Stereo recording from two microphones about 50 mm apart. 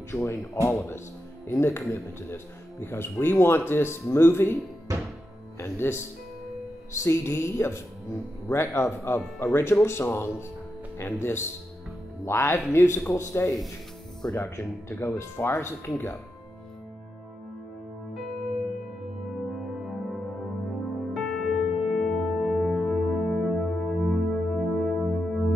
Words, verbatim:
join all of us in the commitment to this, because we want this movie and this C D of, of, of original songs and this live musical stage production to go as far as it can go.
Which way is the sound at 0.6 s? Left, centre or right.
Left.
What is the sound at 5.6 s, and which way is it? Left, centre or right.
Speech, left.